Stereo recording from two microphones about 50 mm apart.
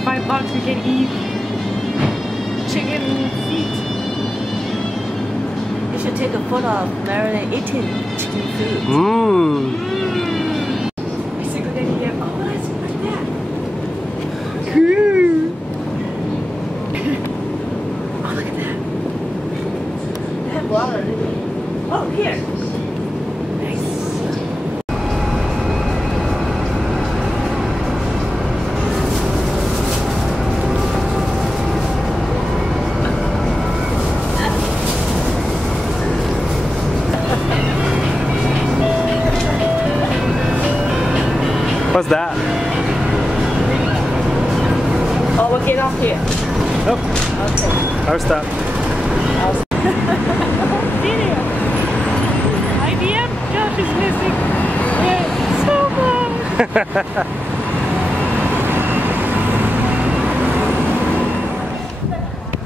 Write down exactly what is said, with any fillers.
Five bucks we can eat chicken feet. You should take a photo of Marilyn eating chicken feet. Mmm. Mm. I think we're gonna get, oh, that's like that. Cool. Oh, look at that. They have water. Oh, here. What's that? Oh, we'll get off here. Nope. Okay. Our stop. Video. I B M Josh is missing yeah, so much.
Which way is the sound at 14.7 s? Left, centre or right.
Centre.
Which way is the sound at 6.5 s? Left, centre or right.
Right.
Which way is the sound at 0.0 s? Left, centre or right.
Centre.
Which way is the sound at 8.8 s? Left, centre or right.
Centre.